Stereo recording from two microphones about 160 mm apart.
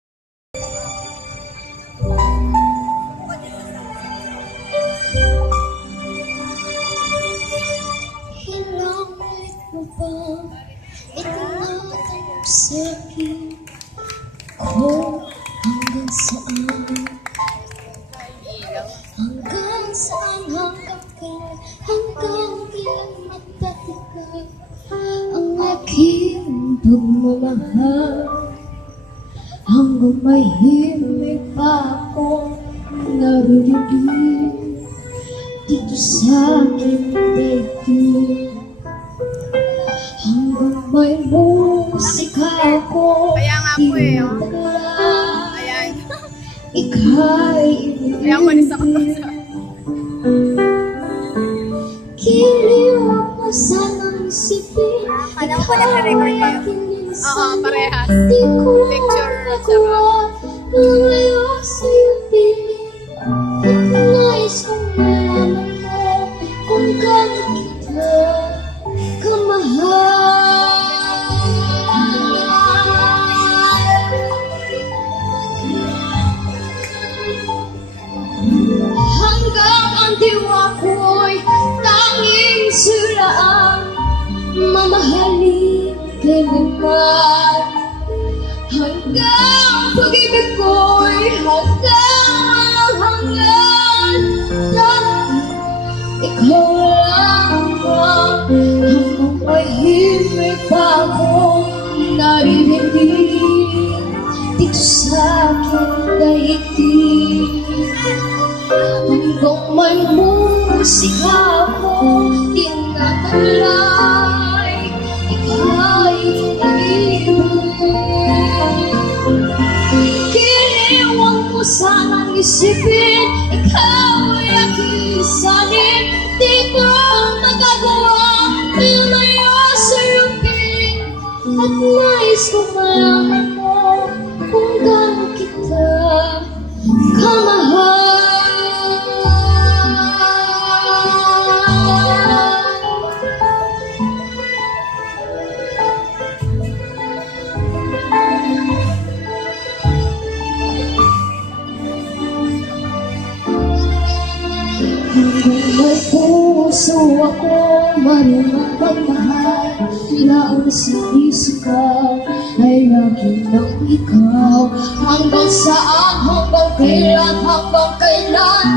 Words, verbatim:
Sa'kin kung hanggang saan, hanggang saan, hanggang kailan, hanggang kailan matatagal ang aking pagmamahal, hanggang mahimik pa akong naririnig dito sa aking daigdig, hanggang may musika ko tinatala, ika'y inilibig. Kiliw ako sanang isipin, ikaw ay aking minsan. Di ko magawa lumayo sa iyong piling. At nais kong malaman mo kung gaano kita kamahal. Hanggang ang diwa ko'y tanging siraan, mamahalin kailanman. Hanggang pag-ibig ko'y hanggang hanggan, dahil ikaw lamang. Hanggang mahimik pa akong naririnig dito sa aking daigdig, hanggang may musika akong tinatalay, ika'y inilibig. Kiniwag mo sanang isipin, ikaw ay aking isanin. Di ko magagawa lumayo sa iyong piling. At nais kong malaman mo kung gaano kita kamahal. Hanggang may puso ako marunong magmahal, na ang sinisikaw ay lagi ng ikaw. Hanggang saan, hanggang kailan, hanggang kailan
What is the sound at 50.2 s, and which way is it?
Music, 20° left (ahead or behind).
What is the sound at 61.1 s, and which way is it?
Music, 25° left (ahead or behind).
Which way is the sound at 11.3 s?
40° left (ahead or behind).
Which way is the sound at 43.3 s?
Centre (ahead or behind).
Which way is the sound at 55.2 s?
20° left (ahead or behind).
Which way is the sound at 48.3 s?
Centre (ahead or behind).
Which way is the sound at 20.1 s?
40° right (ahead or behind).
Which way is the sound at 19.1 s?
40° right (ahead or behind).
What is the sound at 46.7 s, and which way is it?
Music, 35° left (ahead or behind).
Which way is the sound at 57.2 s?
Centre (ahead or behind).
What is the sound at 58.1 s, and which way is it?
Music, 30° left (ahead or behind).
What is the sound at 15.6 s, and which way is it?
Music, centre (ahead or behind).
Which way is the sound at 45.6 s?
5° right (ahead or behind).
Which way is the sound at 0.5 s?
40° right (ahead or behind).